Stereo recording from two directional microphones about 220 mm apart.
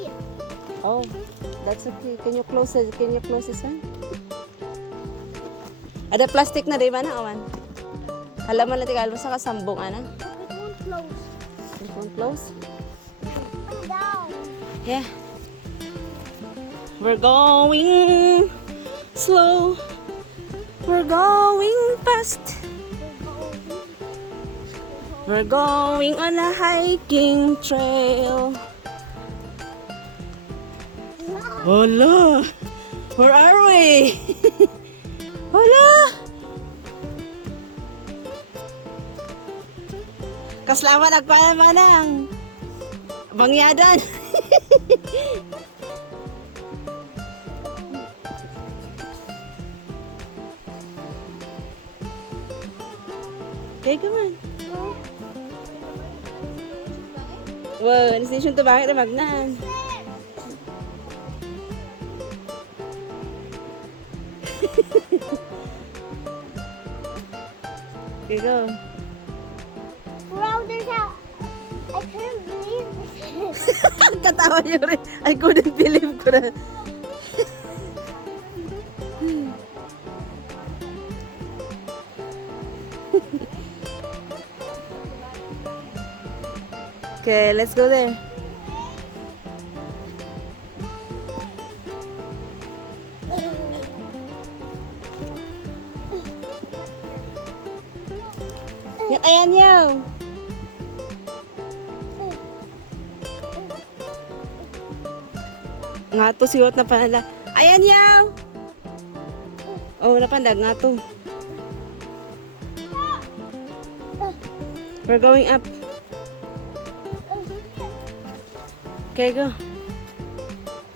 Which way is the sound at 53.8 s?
30° right (ahead or behind).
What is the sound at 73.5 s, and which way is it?
Speech, 15° right (ahead or behind).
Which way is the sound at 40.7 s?
30° right (ahead or behind).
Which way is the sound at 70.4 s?
Centre (ahead or behind).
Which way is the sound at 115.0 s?
40° right (ahead or behind).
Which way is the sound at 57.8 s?
25° right (ahead or behind).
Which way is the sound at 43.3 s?
30° right (ahead or behind).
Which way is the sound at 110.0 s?
35° right (ahead or behind).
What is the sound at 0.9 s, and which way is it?
Music, 35° right (ahead or behind).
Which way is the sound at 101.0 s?
Centre (ahead or behind).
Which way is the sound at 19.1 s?
30° right (ahead or behind).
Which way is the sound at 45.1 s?
30° right (ahead or behind).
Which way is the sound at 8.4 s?
Centre (ahead or behind).